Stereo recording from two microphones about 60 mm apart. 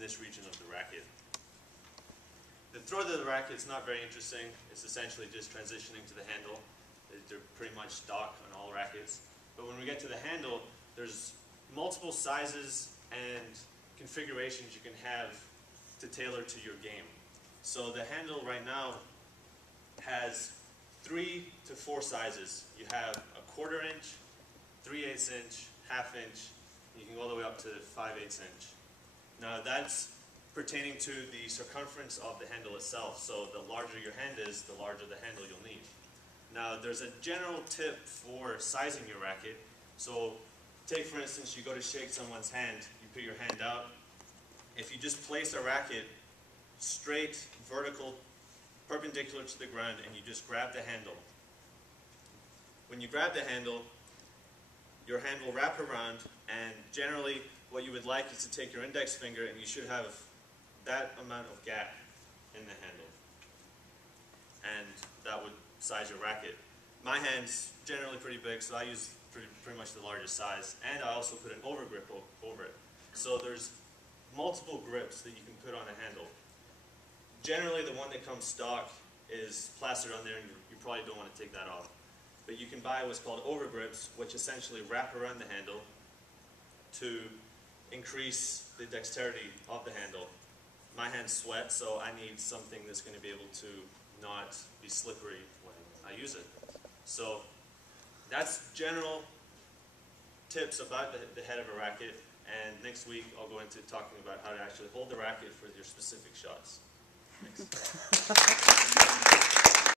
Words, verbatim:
this region of the racket. The throat of the racket is not very interesting. It's essentially just transitioning to the handle. They're pretty much stock on all rackets. But when we get to the handle, there's multiple sizes and configurations you can have to tailor to your game. So the handle right now has three to four sizes. You have a quarter inch, three eighths inch, half inch, and you can go all the way up to five eighths inch. Now that's pertaining to the circumference of the handle itself. So the larger your hand is, the larger the handle you'll need. Now there's a general tip for sizing your racket. So take for instance, you go to shake someone's hand, you put your hand out. If you just place a racket straight, vertical, perpendicular to the ground, and you just grab the handle. When you grab the handle, your hand will wrap around, and generally what you would like is to take your index finger and you should have that amount of gap in the handle. And that would size your racket. My hand's generally pretty big, so I use pretty, pretty much the largest size, and I also put an over grip over it. So there's multiple grips that you can put on a handle. Generally the one that comes stock is plastered on there, and you probably don't want to take that off. But you can buy what's called over grips, which essentially wrap around the handle to increase the dexterity of the handle. My hands sweat, so I need something that's going to be able to not be slippery when I use it. So that's general tips about the, the head of a racket, and next week I'll go into talking about how to actually hold the racket for your specific shots. Thanks.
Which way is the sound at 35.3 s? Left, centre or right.
Centre.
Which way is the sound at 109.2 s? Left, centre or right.
Right.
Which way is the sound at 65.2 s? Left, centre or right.
Centre.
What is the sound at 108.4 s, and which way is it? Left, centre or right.
Speech, right.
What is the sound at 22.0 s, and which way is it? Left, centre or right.
Speech, centre.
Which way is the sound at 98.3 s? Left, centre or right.
Centre.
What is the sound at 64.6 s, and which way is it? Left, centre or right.
Speech, centre.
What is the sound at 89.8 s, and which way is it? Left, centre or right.
Speech, centre.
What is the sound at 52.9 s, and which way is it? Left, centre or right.
Speech, centre.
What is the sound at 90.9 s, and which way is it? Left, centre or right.
A man's voice, centre.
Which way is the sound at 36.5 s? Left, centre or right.
Centre.